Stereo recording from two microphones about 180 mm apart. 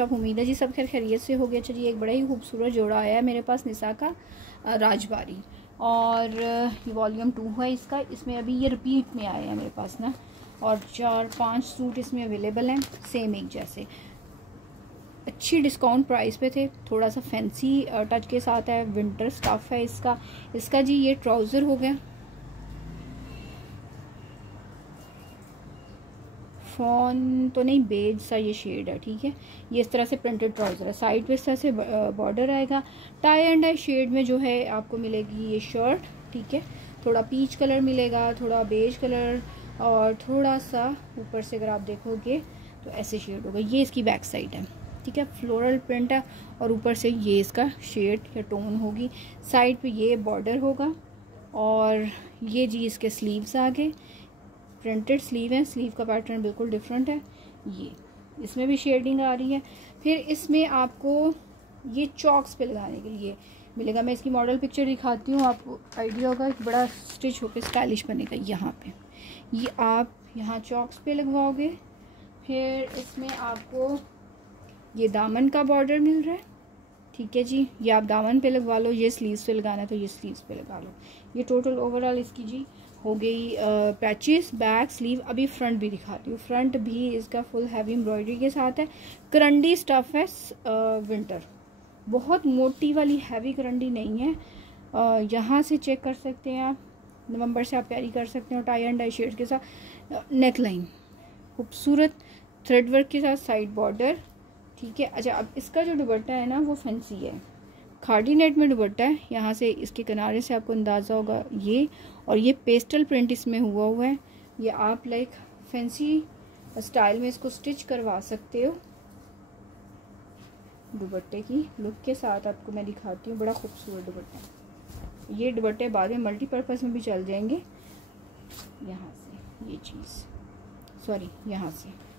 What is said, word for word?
आप उम्मीद है जी सब खैर खैरियत से हो गया। अच्छा जी, एक बड़ा ही खूबसूरत जोड़ा आया है मेरे पास निसा का राजबारी, और ये वॉल्यूम टू है इसका। इसमें अभी ये रिपीट में आया है मेरे पास ना, और चार पांच सूट इसमें अवेलेबल हैं सेम एक जैसे, अच्छी डिस्काउंट प्राइस पे थे। थोड़ा सा फैंसी टच के साथ है, विंटर स्टफ है इसका। इसका जी ये ट्राउज़र हो गया, फॉन तो नहीं बेज सा ये शेड है, ठीक है। ये इस तरह से प्रिंटेड ट्राउज़र है, साइड पे इस तरह से बॉर्डर आएगा। टाई एंड डाई शेड में जो है आपको मिलेगी ये शर्ट, ठीक है। थोड़ा पीच कलर मिलेगा, थोड़ा बेज कलर, और थोड़ा सा ऊपर से अगर आप देखोगे तो ऐसे शेड होगा। ये इसकी बैक साइड है, ठीक है। फ्लोरल प्रिंट है और ऊपर से ये इसका शेड या टोन होगी। साइड पे ये बॉर्डर होगा, और ये जी इसके स्लीव्स आगे प्रिंटेड स्लीव है। स्लीव का पैटर्न बिल्कुल डिफरेंट है, ये इसमें भी शेडिंग आ रही है। फिर इसमें आपको ये चॉक्स पे लगाने के लिए मिलेगा। मैं इसकी मॉडल पिक्चर दिखाती हूँ, आपको आइडिया होगा। बड़ा स्टिच होकर स्टाइलिश बनेगा। यहाँ पे ये आप यहाँ चॉक्स पे लगवाओगे। फिर इसमें आपको ये दामन का बॉर्डर मिल रहा है, ठीक है जी। ये आप दामन पे लगवा लो, ये स्लीव्स पे लगाना है तो ये स्लीव्स पे लगा लो। ये टोटल ओवरऑल इसकी जी हो गई पैचेस, बैक, स्लीव। अभी फ्रंट भी दिखाती हूँ। फ्रंट भी इसका फुल हैवी एम्ब्रॉयडरी के साथ है। करंडी स्टफ है, विंटर, बहुत मोटी वाली हैवी करंडी नहीं है। uh, यहाँ से चेक कर सकते हैं आप, नवंबर से आप कैरी कर सकते हो टाई एंड डाई शेड के साथ। नेक लाइन खूबसूरत थ्रेड वर्क के साथ, साइड बॉर्डर, ठीक है। अच्छा, अब इसका जो दुपट्टा है ना वो फैंसी है, खाड़ी नेट में दुपट्टा है। यहाँ से इसके किनारे से आपको अंदाज़ा होगा ये, और ये पेस्टल प्रिंट इसमें हुआ हुआ है। ये आप लाइक फैंसी स्टाइल में इसको स्टिच करवा सकते हो। दुपट्टे की लुक के साथ आपको मैं दिखाती हूँ, बड़ा खूबसूरत दुपट्टा। ये दुपट्टे बाद में मल्टीपर्पज़ में भी चल जाएंगे। यहाँ से ये चीज़, सॉरी यहाँ से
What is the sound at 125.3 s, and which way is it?
Speech, 40° right (ahead or behind).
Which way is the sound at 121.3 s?
45° right (ahead or behind).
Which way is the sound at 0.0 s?
45° right (ahead or behind).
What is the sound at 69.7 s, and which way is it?
A woman's voice, 45° right (ahead or behind).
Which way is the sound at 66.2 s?
20° right (ahead or behind).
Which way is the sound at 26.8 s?
40° right (ahead or behind).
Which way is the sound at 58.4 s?
30° right (ahead or behind).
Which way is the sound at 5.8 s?
25° right (ahead or behind).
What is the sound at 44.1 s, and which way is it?
Speech, 40° right (ahead or behind).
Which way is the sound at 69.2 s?
45° right (ahead or behind).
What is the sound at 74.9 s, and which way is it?
A woman's voice, 45° right (ahead or behind).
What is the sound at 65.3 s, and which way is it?
Speech, 15° right (ahead or behind).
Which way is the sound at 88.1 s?
45° right (ahead or behind).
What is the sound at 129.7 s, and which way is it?
A woman's voice, 35° right (ahead or behind).